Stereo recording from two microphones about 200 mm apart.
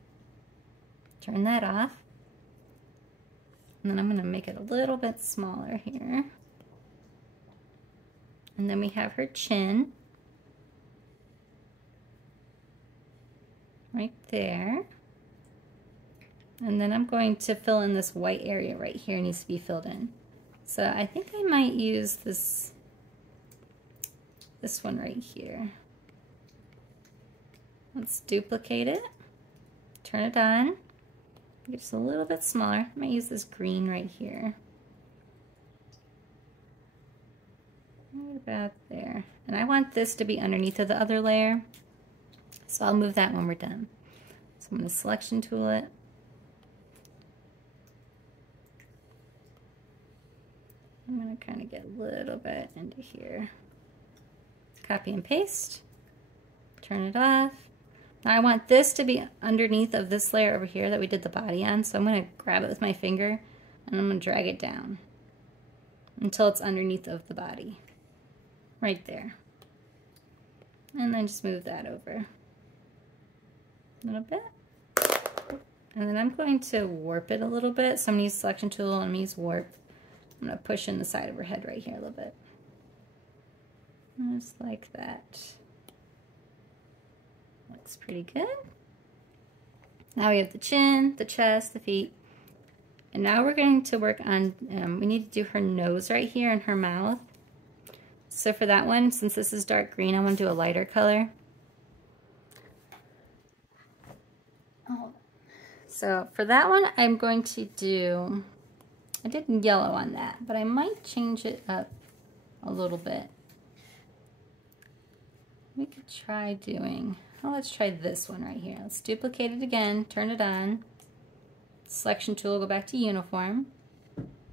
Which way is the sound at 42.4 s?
35° right (ahead or behind).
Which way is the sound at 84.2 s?
30° right (ahead or behind).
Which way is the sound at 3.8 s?
35° right (ahead or behind).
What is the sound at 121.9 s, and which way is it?
A woman's voice, 30° right (ahead or behind).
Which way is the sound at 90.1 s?
35° right (ahead or behind).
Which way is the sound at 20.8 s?
30° right (ahead or behind).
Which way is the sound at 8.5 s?
40° right (ahead or behind).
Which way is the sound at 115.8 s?
25° right (ahead or behind).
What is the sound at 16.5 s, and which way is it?
Speech, 35° right (ahead or behind).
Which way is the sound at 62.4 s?
30° right (ahead or behind).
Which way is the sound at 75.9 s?
35° right (ahead or behind).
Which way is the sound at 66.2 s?
30° right (ahead or behind).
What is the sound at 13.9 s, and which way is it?
A woman's voice, 35° right (ahead or behind).